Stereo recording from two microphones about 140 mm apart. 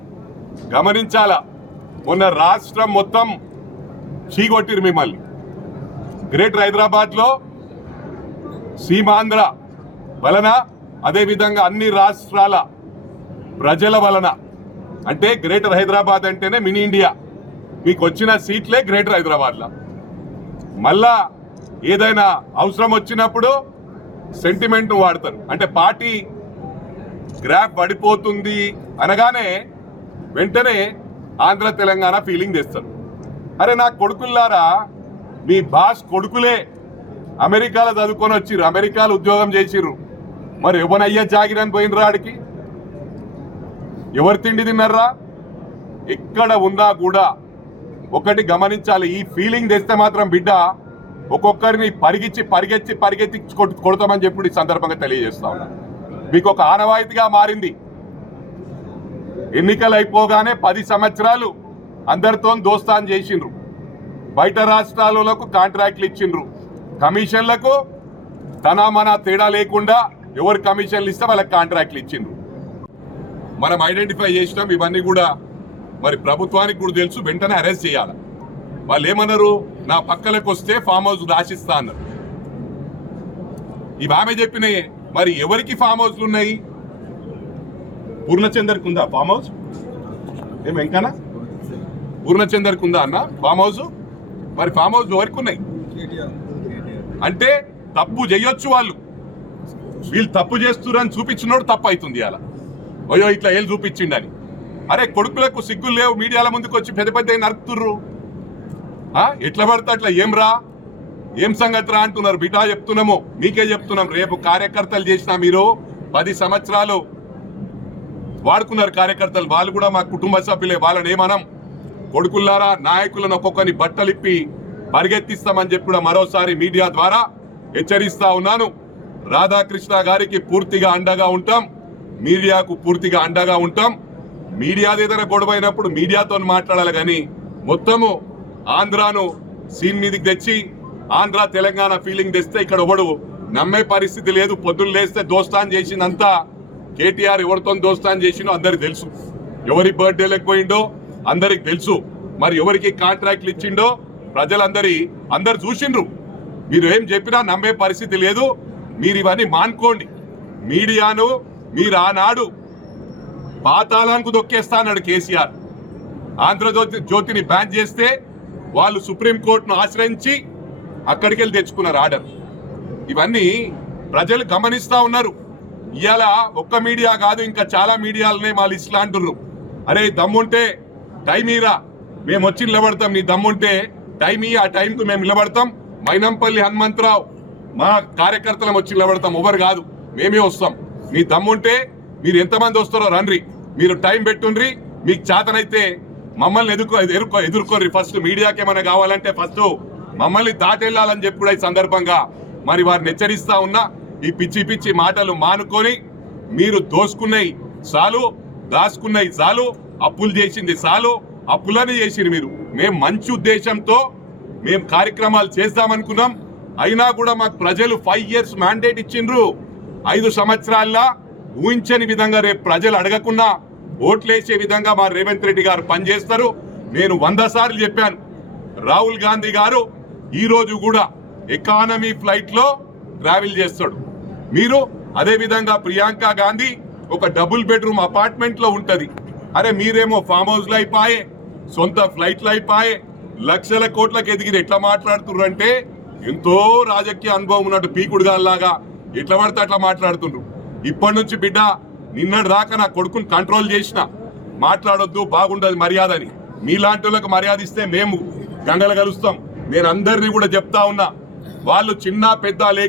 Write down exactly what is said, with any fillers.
గమనించాలా, మొన్న రాష్ట్రం మొత్తం చీగొట్టిరు మిమ్మల్ని. గ్రేటర్ హైదరాబాద్లో సీమాంధ్ర వలన, అదేవిధంగా అన్ని రాష్ట్రాల ప్రజల వలన, అంటే గ్రేటర్ హైదరాబాద్ అంటేనే మినీ ఇండియా, మీకు వచ్చిన సీట్లే గ్రేటర్ హైదరాబాద్లో. మళ్ళా ఏదైనా అవసరం వచ్చినప్పుడు సెంటిమెంట్ను వాడతారు. అంటే పార్టీ గ్రాఫ్ పడిపోతుంది అనగానే వెంటనే ఆంధ్ర తెలంగాణ ఫీలింగ్ తెస్తారు. అరే నా కొడుకుల్లారా, మీ బాస్ కొడుకులే అమెరికాలో చదువుకొని వచ్చిర్రు, అమెరికాలో ఉద్యోగం చేసిర్రు. మరి ఎవనయ్యా జాగిరని పోయినరా ఆడికి? ఎవరు తిండి తిన్నారా? ఎక్కడ ఉన్నా కూడా ఒకటి గమనించాలి, ఈ ఫీలింగ్ తెస్తే మాత్రం బిడ్డ ఒక్కొక్కరిని పరిగెచ్చి పరిగెత్తి పరిగెత్తి కొడతామని చెప్పి ఈ సందర్భంగా తెలియజేస్తా ఉన్నా. మీకు ఒక ఆనవాయితీగా మారింది. ఎన్నికలు అయిపోగానే పది సంవత్సరాలు అందరితో దోస్తాన్ చేసిండ్రు, బయట రాష్ట్రాలకు కాంట్రాక్ట్లు ఇచ్చిండ్రు, కమిషన్లకు తన మన తేడా లేకుండా ఎవరు కమిషన్లు ఇస్తే వాళ్ళకి కాంట్రాక్ట్లు ఇచ్చిండ్రు. మనం ఐడెంటిఫై చేసినాం. ఇవన్నీ కూడా మరి ప్రభుత్వానికి కూడా తెలుసు. వెంటనే అరెస్ట్ చేయాలి. వాళ్ళు ఏమన్నారు, నా పక్కలకు వస్తే ఫామ్ హౌస్ రాసిస్తా అన్నారు. ఇవి ఆమె చెప్పినాయి. మరి ఎవరికి ఫామ్ హౌస్లు ఉన్నాయి? పూర్ణచందర్కి ఉందా ఫామ్ హౌస్? ఏం వెంకన్నా, పూర్ణచందర్కి ఉందా అన్న ఫామ్ హౌస్? మరి ఫామ్ హౌస్ ఎవరికి ఉన్నాయి? అంటే తప్పు చేయొచ్చు వాళ్ళు. వీళ్ళు తప్పు చేస్తున్నారని చూపించినోడు తప్పు అవుతుంది. అలా అయ్యో ఇట్లా ఏళ్ళు చూపించిండని. అరే కొడుకులకు సిగ్గులు లేవు, మీడియాల ముందుకు వచ్చి పెద్ద పెద్ద నరుకుతుర్రు. ఎట్లా పడితే అట్లా ఏం రా, ఏం సంగతి రా అంటున్నారు. బిటా చెప్తున్నాము, మీకే చెప్తున్నాం. రేపు కార్యకర్తలు చేసినా మీరు పది సంవత్సరాలు వాడుకున్నారు కార్యకర్తలు. వాళ్ళు కూడా మా కుటుంబ సభ్యులే, వాళ్ళని ఏమనం. కొడుకుల్లారా, నాయకులను ఒక్కొక్కరిని బట్టలిప్పి పరిగెత్తిస్తామని చెప్పి కూడా మరోసారి మీడియా ద్వారా హెచ్చరిస్తా ఉన్నాను. రాధాకృష్ణ గారికి పూర్తిగా అండగా ఉంటాం, మీడియాకు పూర్తిగా అండగా ఉంటాం. మీడియాది ఏదైనా గొడవ అయినప్పుడు మీడియాతో మాట్లాడాలి, కానీ మొత్తము ఆంధ్రాను సీన్ మీదకి తెచ్చి ఆంధ్ర తెలంగాణ ఫీలింగ్ తెస్తే ఇక్కడ ఎవడు నమ్మే పరిస్థితి లేదు. పొద్దున్న లేస్తే దోస్తాన్ చేసిందంతా కేటీఆర్ ఎవరితో దోస్తాన్ చేసిండో అందరికి తెలుసు. ఎవరి బర్త్డేలకు పోయిండో అందరికి తెలుసు. మరి ఎవరికి కాంట్రాక్ట్లు ఇచ్చిండో ప్రజలందరి అందరు చూసిండ్రు. మీరు ఏం చెప్పినా నమ్మే పరిస్థితి లేదు. మీరు ఇవన్నీ మానుకోండి. మీడియాను మీరు ఆనాడు పాతాళానికి దొక్కేస్తా అన్నాడు కేసీఆర్. ఆంధ్రజ్యోతి జ్యోతిని బ్యాన్ చేస్తే వాళ్ళు సుప్రీంకోర్టును ఆశ్రయించి అక్కడికి వెళ్ళి తెచ్చుకున్నారు ఆర్డర్. ఇవన్నీ ప్రజలు గమనిస్తా ఉన్నారు. ఇవాళ ఒక్క మీడియా కాదు, ఇంకా చాలా మీడియాలనే మా లిస్టులు అంటున్నారు. అరే దమ్ముంటే టైం ఇరా, మేము వచ్చి నిలబడతాం. నీ దమ్ముంటే టైం ఇ, ఆ టైంకు మేము నిలబడతాం. మైనంపల్లి హనుమంతరావు మా కార్యకర్తలం వచ్చి నిలబడతాం. ఎవరు కాదు, మేమే వస్తాం. మీ దమ్ముంటే మీరు ఎంతమంది వస్తారో రండ్రి, మీరు టైం పెట్టుండ్రి. మీకు చేతనైతే మమ్మల్ని ఎదుర్కో ఎదుర్కో ఎదుర్కోర్రి. ఫస్ట్ మీడియాకి ఏమైనా కావాలంటే ఫస్ట్ మమ్మల్ని దాటెళ్ళాలని చెప్పి కూడా ఈ సందర్భంగా మరి వారిని హెచ్చరిస్తా ఉన్నా. ఈ పిచ్చి పిచ్చి మాటలు మానుకొని మీరు దోసుకున్నాయి చాలు, దాచుకున్నాయి చాలు, అప్పులు చేసింది చాలు. అప్పులని చేసిరు మీరు. మేము మంచి ఉద్దేశంతో మేము కార్యక్రమాలు చేద్దామనుకున్నాం. అయినా కూడా మాకు ప్రజలు ఫైవ్ ఇయర్స్ మ్యాండేట్ ఇచ్చిండ్రు. ఐదు సంవత్సరాల్లో ఊహించని విధంగా రేపు ప్రజలు అడగకుండా ఓట్లేసే విధంగా మా రేవంత్ రెడ్డి గారు పనిచేస్తారు. నేను వంద సార్లు చెప్పాను. రాహుల్ గాంధీ గారు ఈ రోజు కూడా ఎకానమీ ఫ్లైట్ లో ట్రావెల్ చేస్తాడు. మీరు అదే విధంగా ప్రియాంక గాంధీ ఒక డబుల్ బెడ్రూమ్ అపార్ట్మెంట్ లో ఉంటది. అరే మీరేమో ఫామ్ హౌస్ లో అయిపోయే, సొంత ఫ్లైట్లు అయిపోయే, లక్షల కోట్లకు ఎదిగి ఎట్లా మాట్లాడుతున్నారు అంటే ఎంతో రాజకీయ అనుభవం ఉన్నట్టు పీకుడుగాల్లాగా ఎట్లా పడితే అట్లా మాట్లాడుతుండ్రు. ఇప్పటి నుంచి బిడ్డ నిన్నటి దాకా నా కొడుకుని కంట్రోల్ చేసిన, మాట్లాడొద్దు బాగుండదు మర్యాద అని. మీలాంటి వాళ్ళకి మర్యాద ఇస్తే మేము గంగలు కలుస్తాం. నేను అందరినీ కూడా చెప్తా ఉన్నా, వాళ్ళు చిన్న పెద్ద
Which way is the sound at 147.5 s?
65° left (ahead or behind).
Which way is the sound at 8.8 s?
45° left (ahead or behind).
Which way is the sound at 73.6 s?
50° left (ahead or behind).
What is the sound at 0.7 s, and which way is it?
A man's voice, 45° left (ahead or behind).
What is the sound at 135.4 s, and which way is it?
A man's voice, 40° left (ahead or behind).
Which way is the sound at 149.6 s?
55° left (ahead or behind).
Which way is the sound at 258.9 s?
55° left (ahead or behind).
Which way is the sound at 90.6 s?
35° left (ahead or behind).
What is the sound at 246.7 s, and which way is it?
A man's voice, 55° left (ahead or behind).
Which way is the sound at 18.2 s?
40° left (ahead or behind).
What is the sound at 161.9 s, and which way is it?
A man's voice, 45° left (ahead or behind).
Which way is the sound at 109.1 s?
50° left (ahead or behind).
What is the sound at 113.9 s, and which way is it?
A man's voice, 45° left (ahead or behind).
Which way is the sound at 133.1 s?
40° left (ahead or behind).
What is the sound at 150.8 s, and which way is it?
A man's voice, 40° left (ahead or behind).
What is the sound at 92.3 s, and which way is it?
A man's voice, 45° left (ahead or behind).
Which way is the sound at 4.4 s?
45° left (ahead or behind).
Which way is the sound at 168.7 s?
65° left (ahead or behind).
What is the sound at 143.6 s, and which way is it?
A man's voice, 50° left (ahead or behind).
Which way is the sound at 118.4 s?
40° left (ahead or behind).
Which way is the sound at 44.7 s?
40° left (ahead or behind).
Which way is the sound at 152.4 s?
55° left (ahead or behind).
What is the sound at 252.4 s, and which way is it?
A man's voice, 50° left (ahead or behind).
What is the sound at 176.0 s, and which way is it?
A man's voice, 50° left (ahead or behind).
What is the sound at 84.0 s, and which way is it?
A man's voice, 50° left (ahead or behind).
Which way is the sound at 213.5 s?
50° left (ahead or behind).